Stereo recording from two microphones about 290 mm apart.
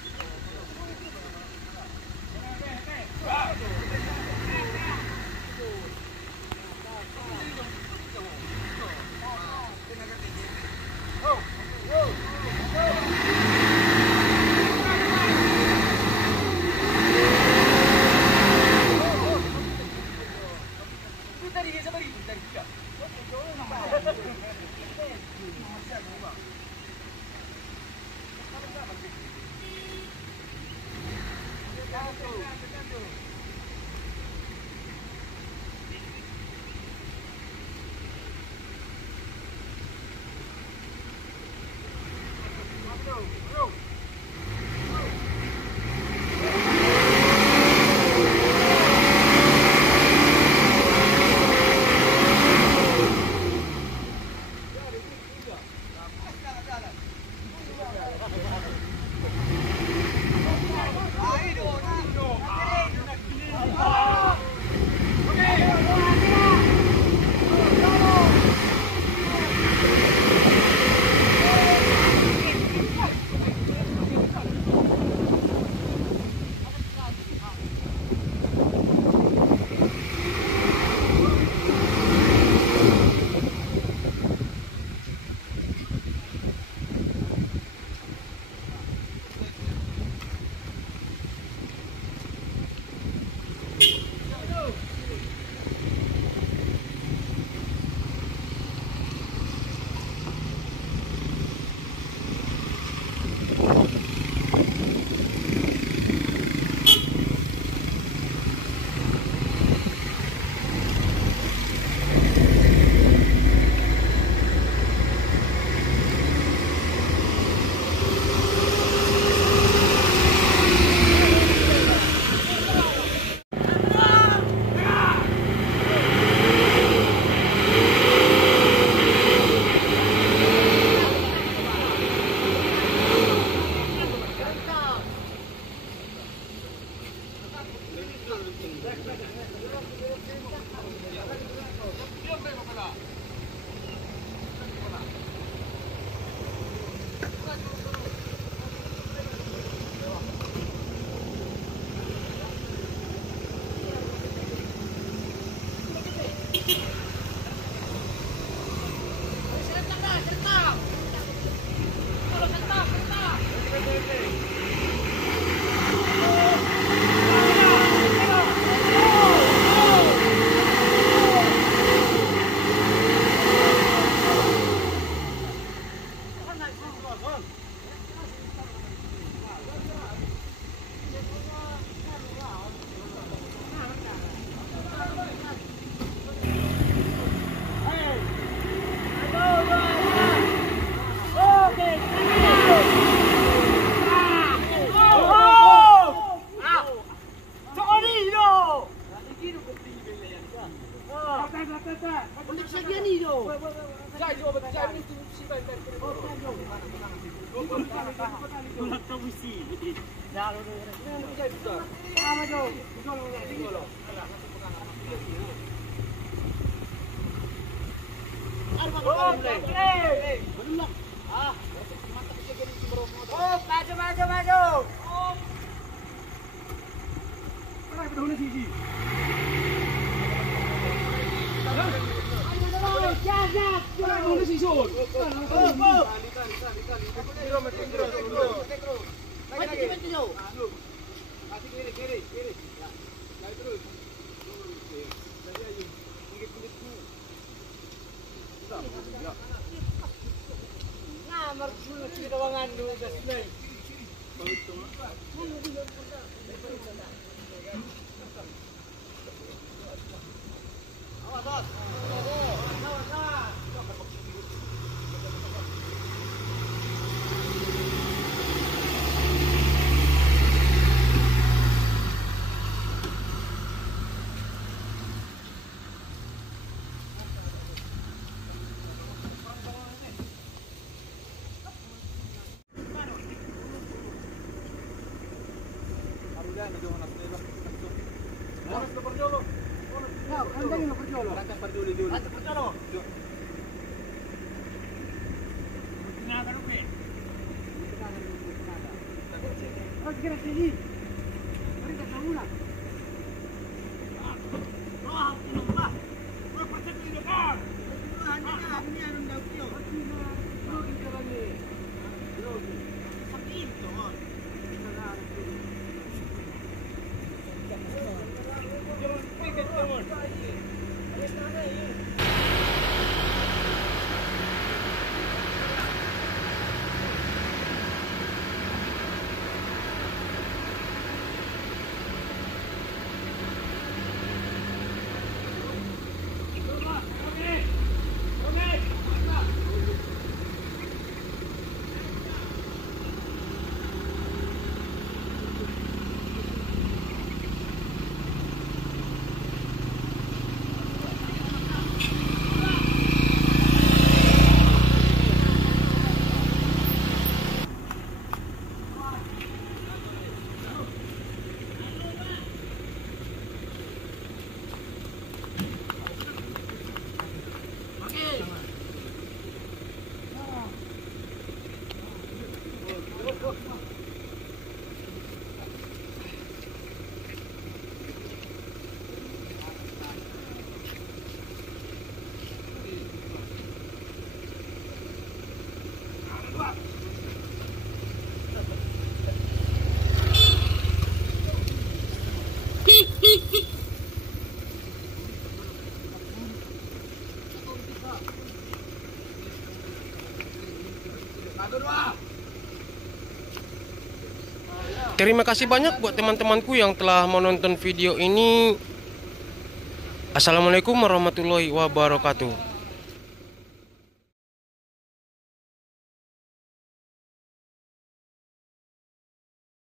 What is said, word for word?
Terima kasih banyak buat teman-temanku yang telah menonton video ini. Assalamualaikum warahmatullahi wabarakatuh.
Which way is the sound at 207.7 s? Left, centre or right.
Centre.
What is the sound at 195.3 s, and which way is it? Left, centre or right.
Run, centre.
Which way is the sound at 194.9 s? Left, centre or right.
Left.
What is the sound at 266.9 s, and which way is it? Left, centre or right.
Vehicle, left.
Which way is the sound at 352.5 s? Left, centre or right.
Left.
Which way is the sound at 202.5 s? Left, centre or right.
Centre.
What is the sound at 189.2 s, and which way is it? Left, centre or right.
Vehicle, centre.